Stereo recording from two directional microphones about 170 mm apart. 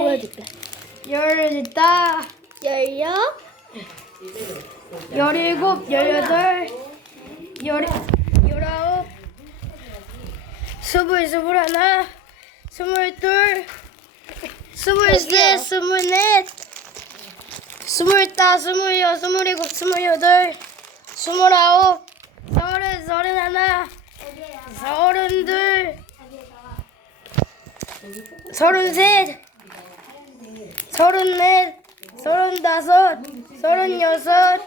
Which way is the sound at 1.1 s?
15° left (ahead or behind).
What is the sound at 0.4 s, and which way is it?
Music, 25° left (ahead or behind).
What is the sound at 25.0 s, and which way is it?
Speech, 25° left (ahead or behind).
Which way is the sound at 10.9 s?
30° left (ahead or behind).